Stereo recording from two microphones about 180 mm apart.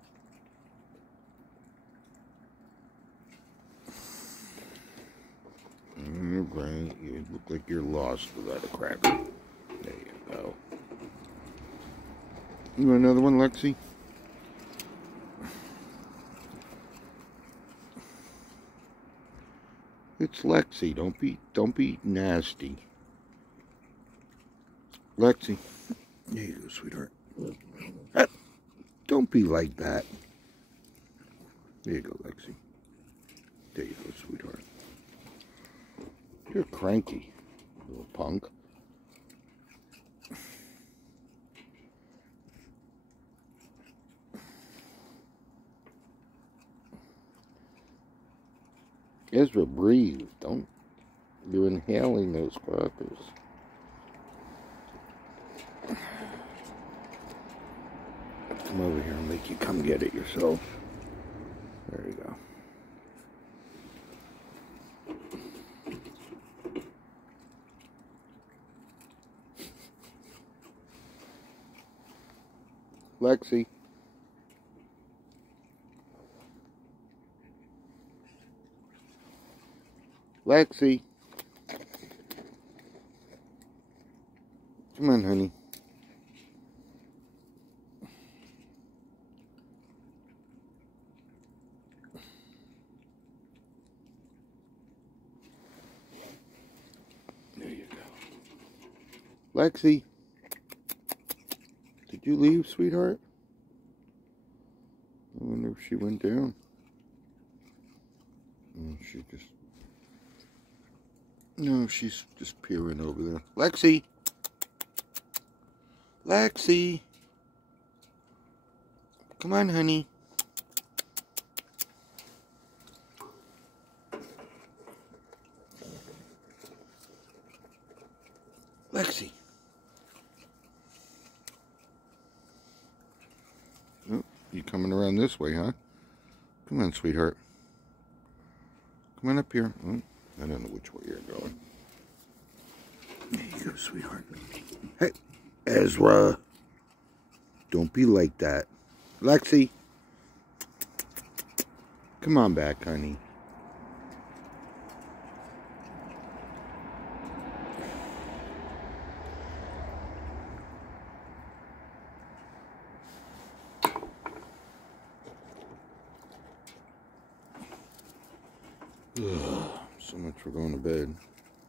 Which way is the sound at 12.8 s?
5° right (ahead or behind).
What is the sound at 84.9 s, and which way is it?
Speech, 15° right (ahead or behind).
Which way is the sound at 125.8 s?
30° right (ahead or behind).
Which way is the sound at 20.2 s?
5° right (ahead or behind).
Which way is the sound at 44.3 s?
15° right (ahead or behind).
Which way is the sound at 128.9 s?
30° right (ahead or behind).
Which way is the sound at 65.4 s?
10° right (ahead or behind).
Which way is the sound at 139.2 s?
10° right (ahead or behind).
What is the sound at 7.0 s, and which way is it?
Speech, 5° right (ahead or behind).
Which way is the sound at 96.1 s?
45° right (ahead or behind).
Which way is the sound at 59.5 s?
15° right (ahead or behind).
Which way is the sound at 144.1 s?
Centre (ahead or behind).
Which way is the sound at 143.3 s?
15° right (ahead or behind).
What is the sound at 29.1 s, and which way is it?
Speech, 10° right (ahead or behind).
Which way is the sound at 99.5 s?
10° right (ahead or behind).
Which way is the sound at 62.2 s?
10° right (ahead or behind).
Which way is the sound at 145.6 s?
15° right (ahead or behind).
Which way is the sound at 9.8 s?
Centre (ahead or behind).